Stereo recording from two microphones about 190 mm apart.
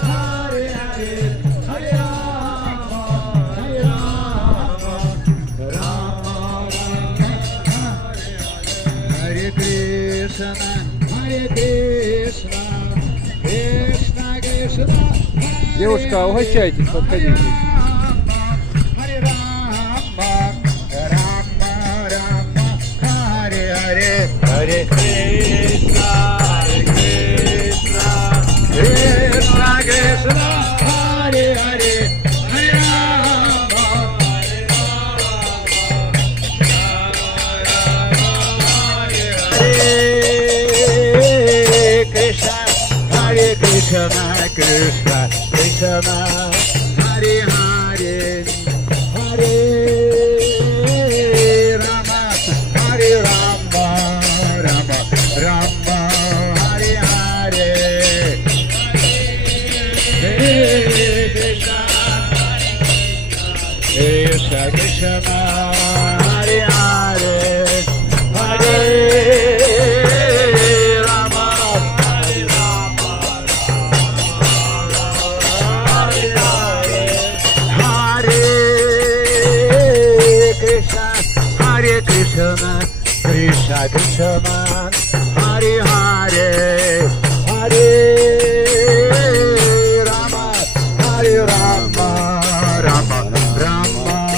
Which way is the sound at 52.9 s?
50° right (ahead or behind).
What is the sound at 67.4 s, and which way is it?
Music, 30° left (ahead or behind).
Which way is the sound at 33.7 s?
35° right (ahead or behind).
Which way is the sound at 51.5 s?
65° right (ahead or behind).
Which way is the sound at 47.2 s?
60° left (ahead or behind).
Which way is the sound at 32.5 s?
60° right (ahead or behind).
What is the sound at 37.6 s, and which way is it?
Music, 45° right (ahead or behind).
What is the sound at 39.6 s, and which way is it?
Music, 10° left (ahead or behind).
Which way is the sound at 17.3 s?
60° right (ahead or behind).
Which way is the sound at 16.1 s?
20° left (ahead or behind).